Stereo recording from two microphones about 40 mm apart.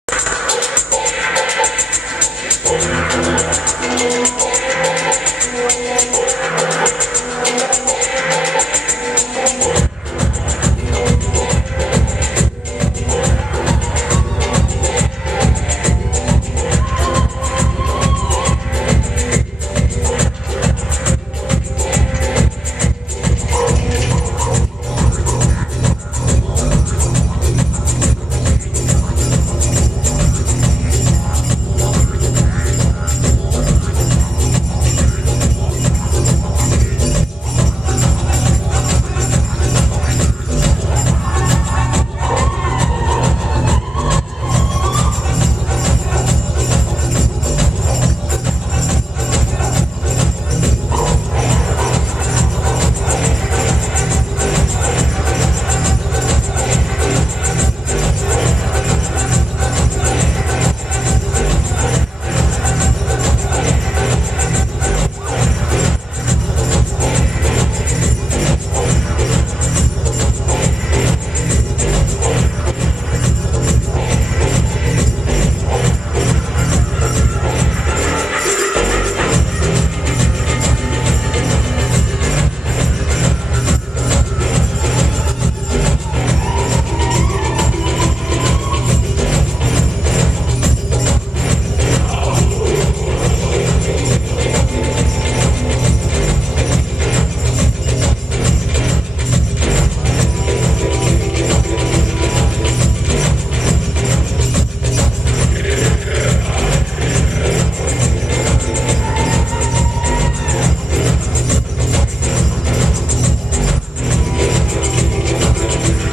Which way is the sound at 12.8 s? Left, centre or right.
Centre.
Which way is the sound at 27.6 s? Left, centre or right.
Centre.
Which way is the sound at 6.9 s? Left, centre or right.
Centre.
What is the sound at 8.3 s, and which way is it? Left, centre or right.
Music, centre.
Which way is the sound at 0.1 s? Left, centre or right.
Centre.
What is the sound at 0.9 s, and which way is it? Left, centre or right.
Music, centre.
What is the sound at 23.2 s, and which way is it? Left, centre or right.
Music, centre.